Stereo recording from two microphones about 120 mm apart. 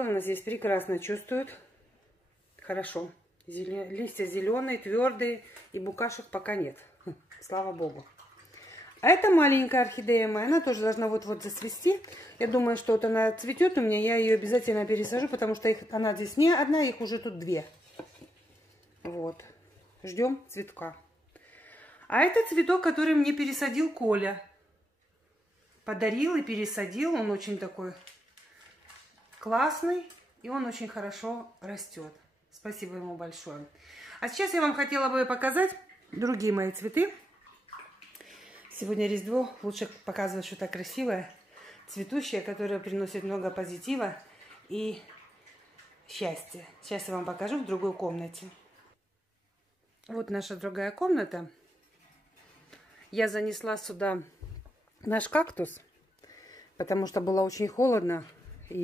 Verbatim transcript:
Она здесь прекрасно чувствует. Хорошо. Листья зеленые, твердые, и букашек пока нет. Слава богу. А это маленькая орхидея моя, она тоже должна вот-вот зацвести. Я думаю, что вот она цветет у меня, я ее обязательно пересажу, потому что их, она здесь не одна, их уже тут две. Вот. Ждем цветка. А это цветок, который мне пересадил Коля. Подарил и пересадил. Он очень такой классный, и он очень хорошо растет. Спасибо ему большое. А сейчас я вам хотела бы показать другие мои цветы. Сегодня Рождество, лучше показывать что-то красивое, цветущее, которое приносит много позитива и счастья. Сейчас я вам покажу в другой комнате. Вот наша другая комната. Я занесла сюда наш кактус, потому что было очень холодно.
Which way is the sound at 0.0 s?
15° left (ahead or behind).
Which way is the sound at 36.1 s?
25° right (ahead or behind).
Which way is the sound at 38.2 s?
Centre (ahead or behind).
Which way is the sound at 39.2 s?
Centre (ahead or behind).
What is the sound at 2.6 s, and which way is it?
Speech, 15° left (ahead or behind).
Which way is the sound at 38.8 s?
5° right (ahead or behind).